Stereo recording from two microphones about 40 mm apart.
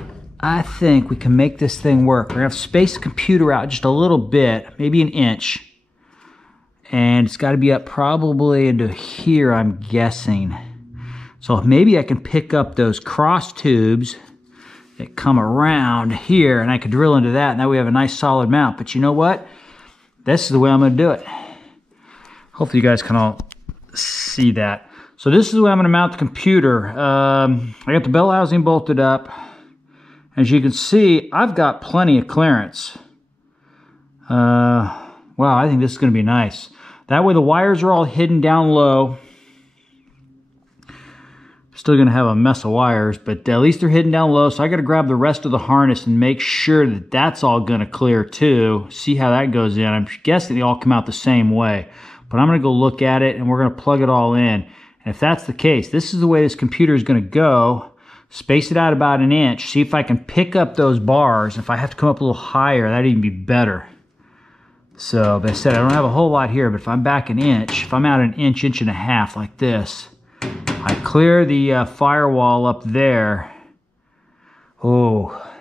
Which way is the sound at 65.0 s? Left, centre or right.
Centre.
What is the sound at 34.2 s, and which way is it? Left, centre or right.
Speech, centre.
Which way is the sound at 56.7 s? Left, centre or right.
Centre.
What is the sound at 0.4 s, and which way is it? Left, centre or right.
Speech, centre.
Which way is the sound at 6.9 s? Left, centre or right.
Centre.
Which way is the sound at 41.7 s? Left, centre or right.
Centre.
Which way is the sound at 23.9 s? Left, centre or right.
Centre.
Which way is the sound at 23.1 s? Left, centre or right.
Left.